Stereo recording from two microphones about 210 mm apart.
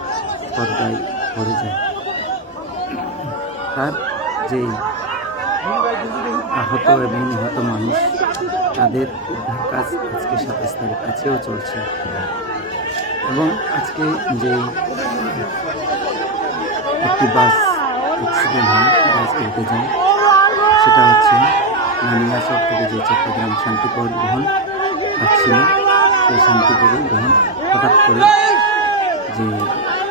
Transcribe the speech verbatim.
পর্দায় পড়ে যায়। তার যে আহত এবং নিহত মানুষ, তাদের উদ্ধার কাজ আজকে সাতাশ তারিখ কাছেও চলছে। এবং আজকে যে একটি বাস অ্যাক্সিডেন্ট হয়, বাস উল্টে যায়, সেটা হচ্ছে নানিয়াচক থেকে যে চট্টগ্রাম শান্তি পরিবহন আসছিল, সেই শান্তি পরিবহন হঠাৎ করে যে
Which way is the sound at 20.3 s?
15° left (ahead or behind).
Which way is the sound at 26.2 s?
25° left (ahead or behind).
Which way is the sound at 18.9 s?
25° left (ahead or behind).